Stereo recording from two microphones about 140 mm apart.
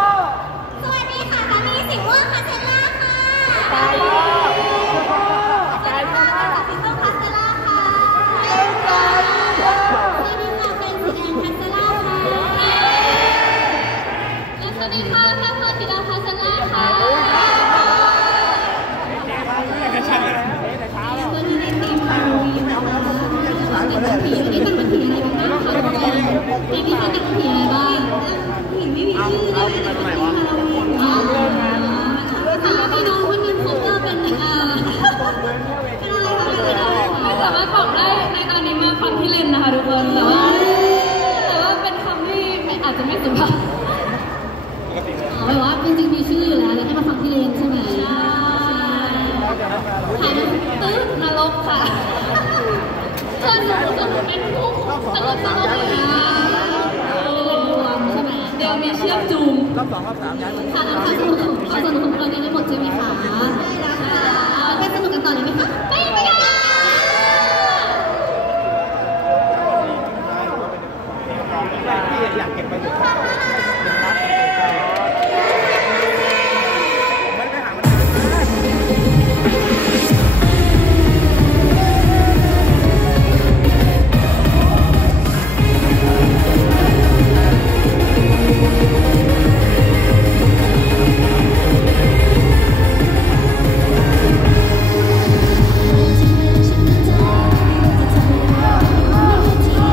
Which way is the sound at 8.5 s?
35° left (ahead or behind).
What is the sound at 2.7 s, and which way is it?
Music, 35° left (ahead or behind).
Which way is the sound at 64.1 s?
35° left (ahead or behind).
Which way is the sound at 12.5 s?
35° left (ahead or behind).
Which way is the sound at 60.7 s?
35° left (ahead or behind).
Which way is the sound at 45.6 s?
35° left (ahead or behind).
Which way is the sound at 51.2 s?
35° left (ahead or behind).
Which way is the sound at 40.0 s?
35° left (ahead or behind).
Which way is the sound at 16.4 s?
35° left (ahead or behind).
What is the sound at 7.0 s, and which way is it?
Children playing, 35° left (ahead or behind).